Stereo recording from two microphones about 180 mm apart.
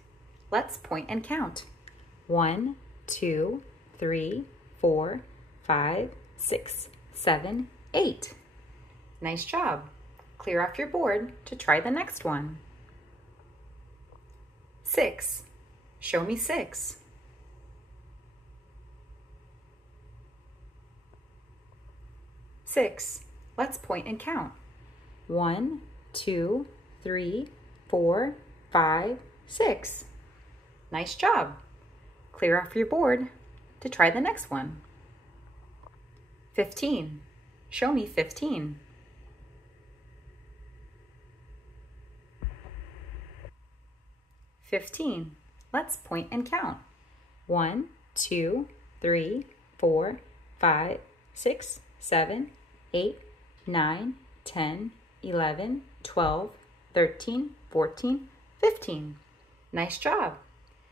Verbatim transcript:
Let's point and count. One, two, three, four, five, six, seven, eight. Nice job. Clear off your board to try the next one. Six. Show me six. Six. Let's point and count. One, two, three, four, five, six. Nice job. Clear off your board to try the next one. Fifteen. Show me fifteen. Fifteen. Let's point and count. One, two, three, four, five, six, seven, eight, nine, ten, eleven, twelve, thirteen, fourteen, fifteen. Nice job.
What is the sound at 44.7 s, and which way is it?
Speech, 10° left (ahead or behind).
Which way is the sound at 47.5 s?
40° left (ahead or behind).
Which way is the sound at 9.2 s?
10° right (ahead or behind).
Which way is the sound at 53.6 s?
30° left (ahead or behind).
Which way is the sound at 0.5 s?
Centre (ahead or behind).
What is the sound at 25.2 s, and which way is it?
Speech, 35° left (ahead or behind).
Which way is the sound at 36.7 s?
Centre (ahead or behind).